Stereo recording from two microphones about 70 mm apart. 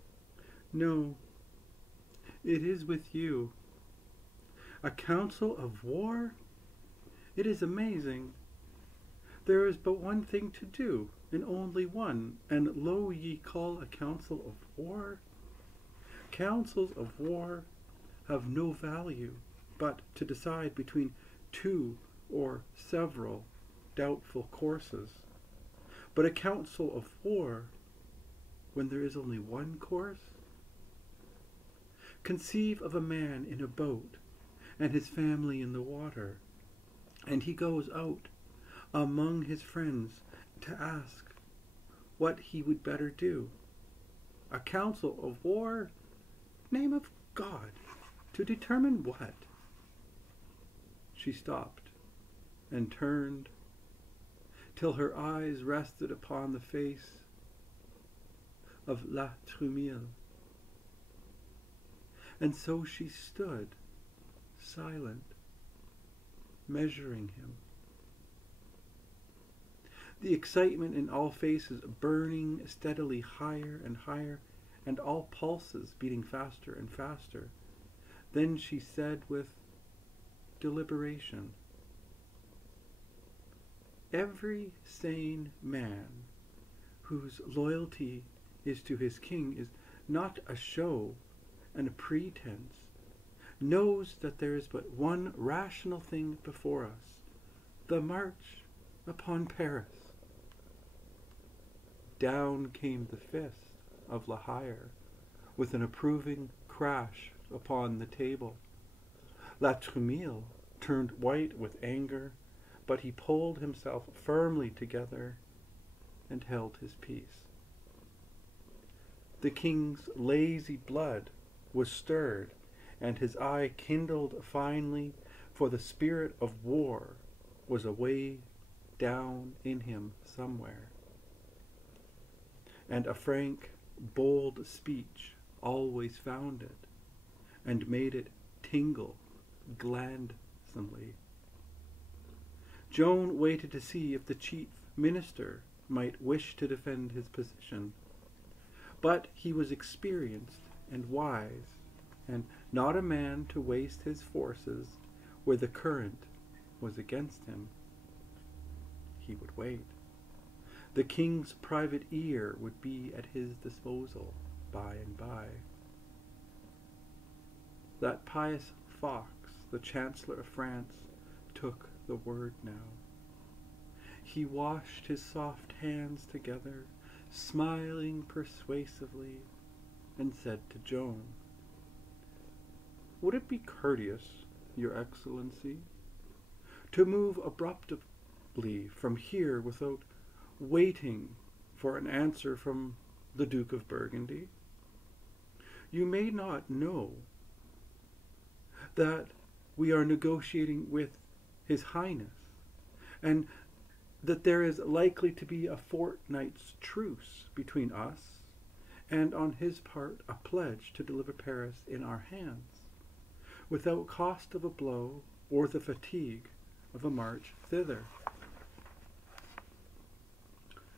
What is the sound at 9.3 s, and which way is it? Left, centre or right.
Speech, centre.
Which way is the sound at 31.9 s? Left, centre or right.
Centre.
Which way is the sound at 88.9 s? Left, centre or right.
Centre.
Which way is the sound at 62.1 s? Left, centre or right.
Centre.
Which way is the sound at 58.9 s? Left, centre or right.
Centre.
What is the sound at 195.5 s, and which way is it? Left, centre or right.
Speech, centre.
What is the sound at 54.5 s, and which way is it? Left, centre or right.
Speech, centre.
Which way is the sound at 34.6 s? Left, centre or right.
Centre.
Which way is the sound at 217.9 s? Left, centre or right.
Left.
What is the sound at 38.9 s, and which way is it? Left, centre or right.
Speech, centre.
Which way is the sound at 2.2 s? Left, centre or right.
Centre.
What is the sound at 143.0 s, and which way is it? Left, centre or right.
Speech, centre.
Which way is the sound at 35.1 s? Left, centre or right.
Centre.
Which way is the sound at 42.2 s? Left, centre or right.
Centre.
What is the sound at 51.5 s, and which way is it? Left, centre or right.
Speech, centre.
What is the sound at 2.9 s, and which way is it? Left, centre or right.
Speech, centre.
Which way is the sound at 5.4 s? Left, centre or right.
Centre.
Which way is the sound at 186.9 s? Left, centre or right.
Centre.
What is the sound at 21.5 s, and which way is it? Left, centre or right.
Speech, centre.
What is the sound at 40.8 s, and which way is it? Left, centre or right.
Speech, centre.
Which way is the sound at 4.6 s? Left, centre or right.
Centre.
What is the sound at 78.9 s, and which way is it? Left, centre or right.
Speech, centre.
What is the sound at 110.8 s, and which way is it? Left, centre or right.
Speech, centre.